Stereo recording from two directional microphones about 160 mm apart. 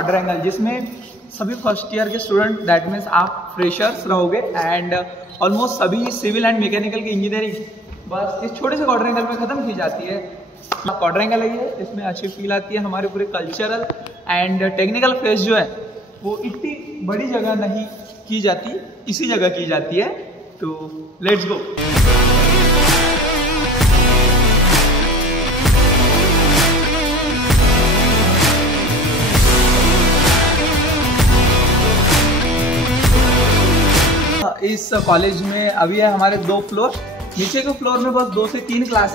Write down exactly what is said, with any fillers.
Quadrangle, जिसमें सभी first year के स्टूडेंट, दैट मीन्स आप फ्रेशर्स रहोगे एंड ऑलमोस्ट सभी सिविल एंड मैकेनिकल की इंजीनियरिंग बस इस छोटे से क्वाड्रेंगल में ख़त्म की जाती है। क्वाड्रेंगल है ये, इसमें अच्छी फील आती है। हमारे पूरे कल्चरल एंड टेक्निकल फेस जो है वो इतनी बड़ी जगह नहीं की जाती, इसी जगह की जाती है। तो लेट्स गो। इस कॉलेज में अभी है हमारे दो फ्लोर, नीचे के फ्लोर में बस दो से तीन क्लास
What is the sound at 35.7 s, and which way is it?
Speech, 25° left (ahead or behind).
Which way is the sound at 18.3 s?
25° left (ahead or behind).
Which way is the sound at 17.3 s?
15° left (ahead or behind).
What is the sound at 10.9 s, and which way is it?
A man's voice, 10° left (ahead or behind).